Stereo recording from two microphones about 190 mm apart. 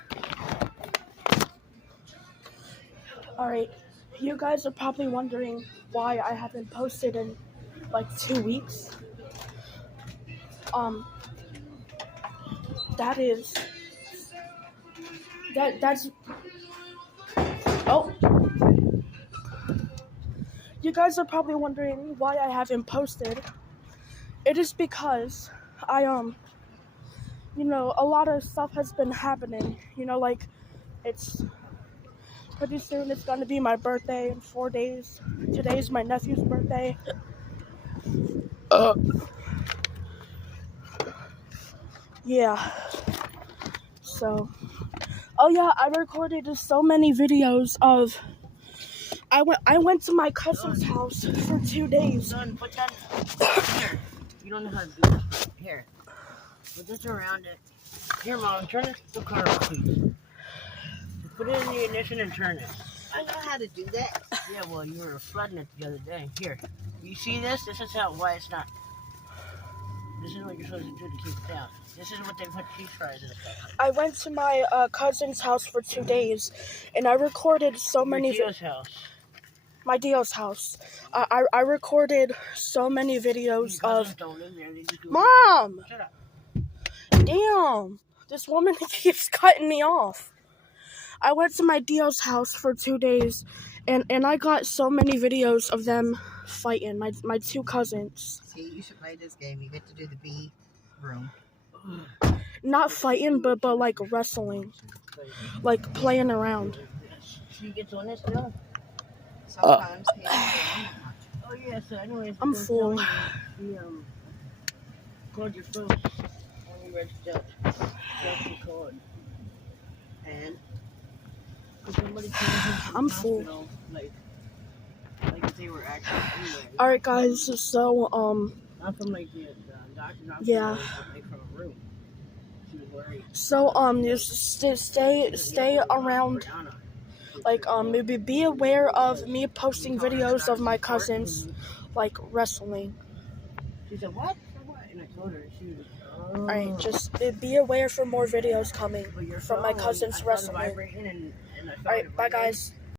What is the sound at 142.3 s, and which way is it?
Speech, centre (ahead or behind).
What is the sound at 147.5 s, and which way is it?
Speech, 30° right (ahead or behind).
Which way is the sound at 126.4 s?
10° left (ahead or behind).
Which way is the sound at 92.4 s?
15° left (ahead or behind).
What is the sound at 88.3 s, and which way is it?
Speech, 30° left (ahead or behind).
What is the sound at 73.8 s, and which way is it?
A woman's voice, centre (ahead or behind).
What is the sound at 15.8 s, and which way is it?
Speech, 15° left (ahead or behind).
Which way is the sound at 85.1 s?
15° right (ahead or behind).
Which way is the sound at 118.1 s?
40° right (ahead or behind).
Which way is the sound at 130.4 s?
15° left (ahead or behind).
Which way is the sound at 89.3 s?
10° right (ahead or behind).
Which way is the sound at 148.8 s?
15° right (ahead or behind).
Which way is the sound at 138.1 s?
Centre (ahead or behind).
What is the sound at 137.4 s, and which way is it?
Speech, 20° left (ahead or behind).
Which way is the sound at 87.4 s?
10° left (ahead or behind).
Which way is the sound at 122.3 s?
Centre (ahead or behind).